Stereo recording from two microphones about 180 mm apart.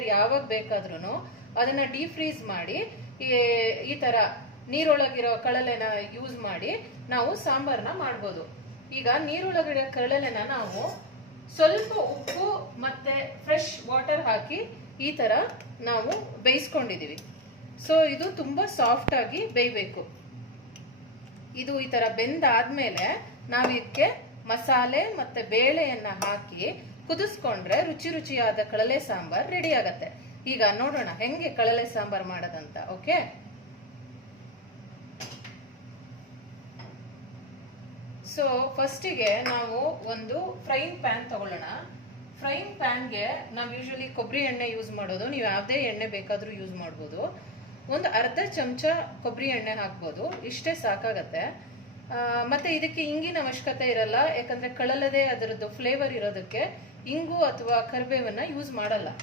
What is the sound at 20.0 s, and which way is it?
Speech, 55° left (ahead or behind).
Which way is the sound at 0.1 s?
55° left (ahead or behind).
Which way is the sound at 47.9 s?
50° left (ahead or behind).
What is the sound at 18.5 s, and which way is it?
A woman's voice, 60° left (ahead or behind).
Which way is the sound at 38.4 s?
60° left (ahead or behind).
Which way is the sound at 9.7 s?
60° left (ahead or behind).